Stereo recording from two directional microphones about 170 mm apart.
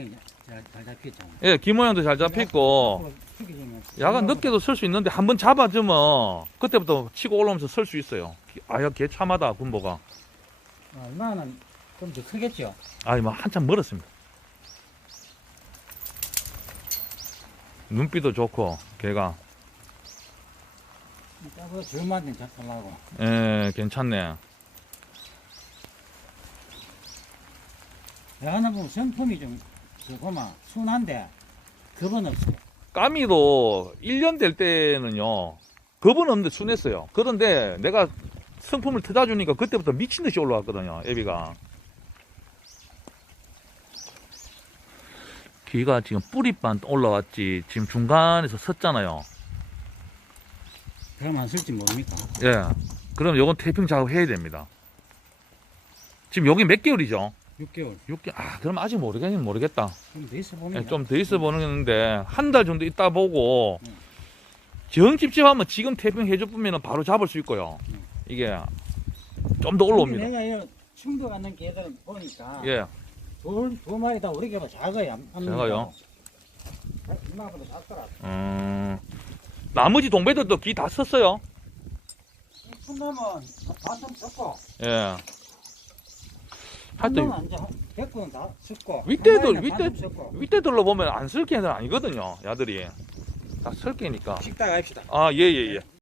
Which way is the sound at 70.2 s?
50° left (ahead or behind).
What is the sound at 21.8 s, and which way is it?
Speech, 30° left (ahead or behind).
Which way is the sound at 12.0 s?
25° left (ahead or behind).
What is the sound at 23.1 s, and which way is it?
Speech, 5° left (ahead or behind).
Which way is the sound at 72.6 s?
5° left (ahead or behind).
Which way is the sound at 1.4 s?
10° left (ahead or behind).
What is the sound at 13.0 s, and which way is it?
Speech, 10° left (ahead or behind).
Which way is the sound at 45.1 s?
5° left (ahead or behind).